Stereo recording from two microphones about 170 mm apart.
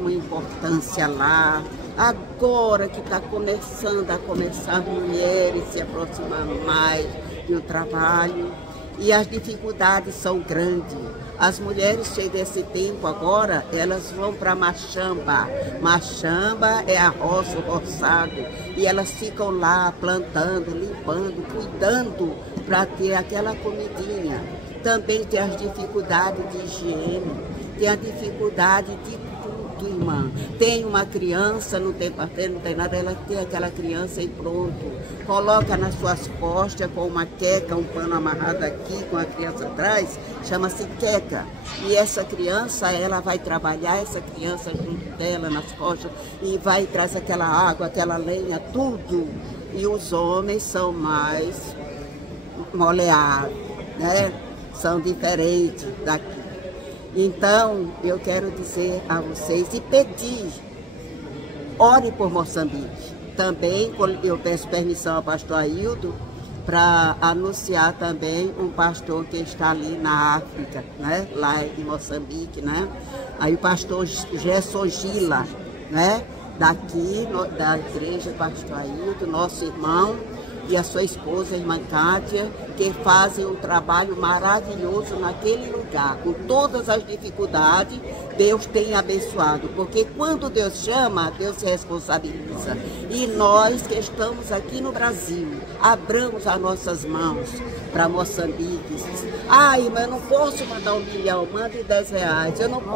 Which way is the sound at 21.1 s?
25° right (ahead or behind).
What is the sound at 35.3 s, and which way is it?
Speech, 25° right (ahead or behind).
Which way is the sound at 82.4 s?
25° right (ahead or behind).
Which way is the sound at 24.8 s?
25° right (ahead or behind).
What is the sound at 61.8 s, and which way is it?
Speech, 25° right (ahead or behind).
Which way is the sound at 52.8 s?
25° right (ahead or behind).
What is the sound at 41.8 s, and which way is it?
Speech, 25° right (ahead or behind).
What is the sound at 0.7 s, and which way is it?
Speech, 25° right (ahead or behind).